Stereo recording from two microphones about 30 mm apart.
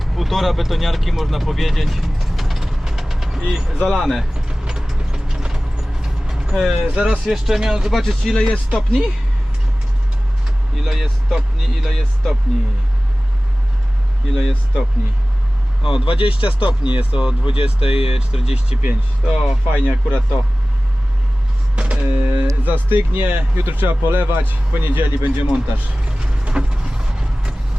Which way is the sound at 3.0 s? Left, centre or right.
Centre.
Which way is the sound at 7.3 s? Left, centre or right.
Centre.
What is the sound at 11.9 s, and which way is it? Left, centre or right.
Speech, centre.